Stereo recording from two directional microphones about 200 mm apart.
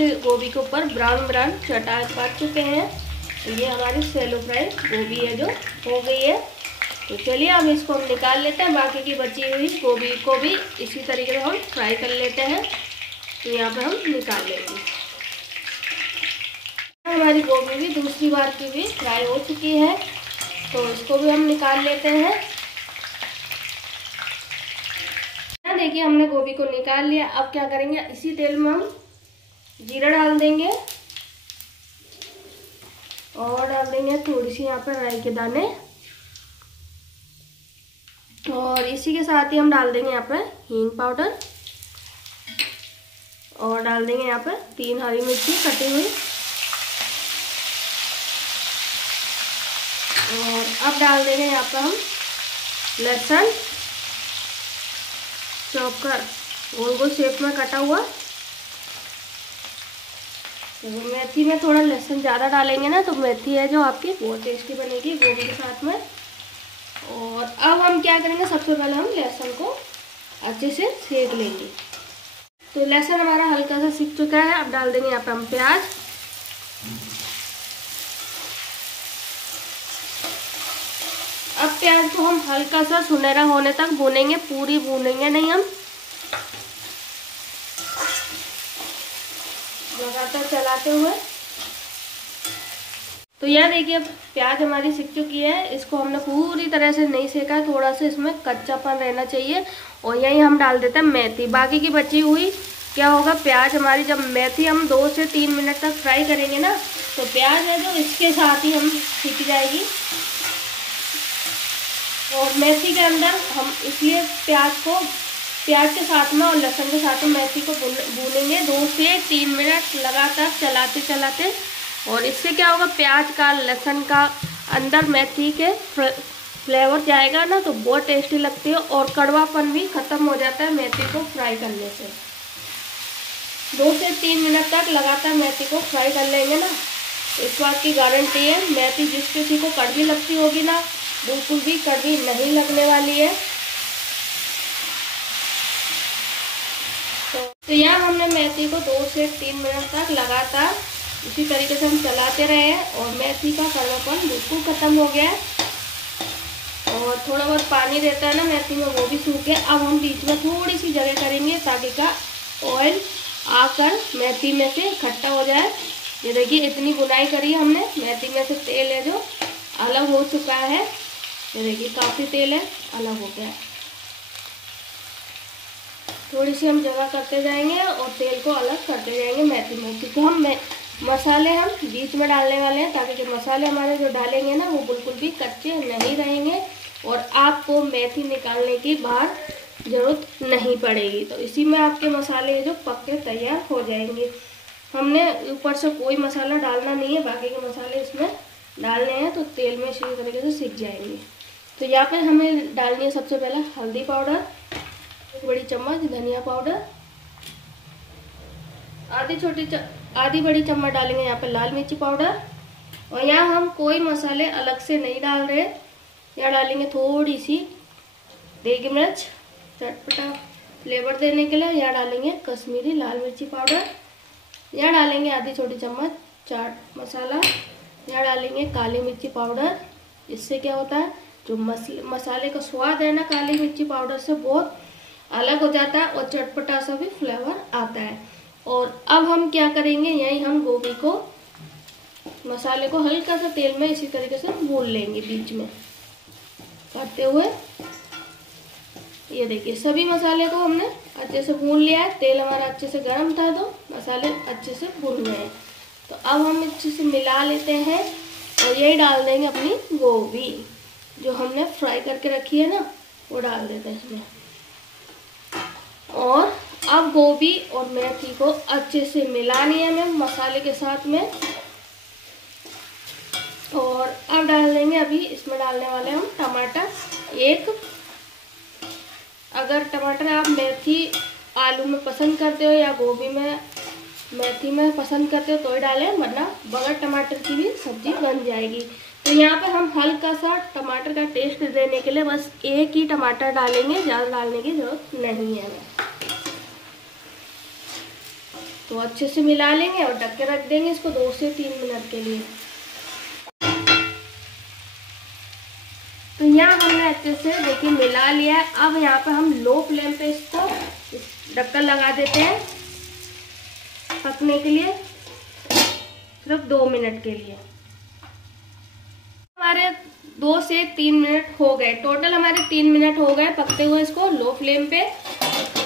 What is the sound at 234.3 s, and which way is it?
A woman's voice, 35° right (ahead or behind).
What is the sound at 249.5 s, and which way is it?
A woman's voice, 45° right (ahead or behind).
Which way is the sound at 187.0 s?
40° right (ahead or behind).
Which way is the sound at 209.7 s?
40° right (ahead or behind).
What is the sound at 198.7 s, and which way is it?
Speech, 30° right (ahead or behind).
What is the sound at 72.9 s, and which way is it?
Speech, 40° right (ahead or behind).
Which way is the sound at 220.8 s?
35° right (ahead or behind).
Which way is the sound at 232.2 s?
40° right (ahead or behind).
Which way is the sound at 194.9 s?
30° right (ahead or behind).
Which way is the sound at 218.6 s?
30° right (ahead or behind).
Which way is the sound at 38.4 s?
40° right (ahead or behind).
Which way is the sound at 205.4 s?
40° right (ahead or behind).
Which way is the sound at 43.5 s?
25° right (ahead or behind).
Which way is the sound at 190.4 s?
25° right (ahead or behind).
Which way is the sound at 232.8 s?
35° right (ahead or behind).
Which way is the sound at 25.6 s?
40° right (ahead or behind).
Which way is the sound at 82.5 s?
30° right (ahead or behind).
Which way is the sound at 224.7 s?
40° right (ahead or behind).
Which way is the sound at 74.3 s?
20° right (ahead or behind).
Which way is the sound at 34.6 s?
25° right (ahead or behind).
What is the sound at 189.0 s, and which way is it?
Speech, 30° right (ahead or behind).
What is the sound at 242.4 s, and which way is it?
A woman's voice, 45° right (ahead or behind).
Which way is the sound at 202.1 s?
40° right (ahead or behind).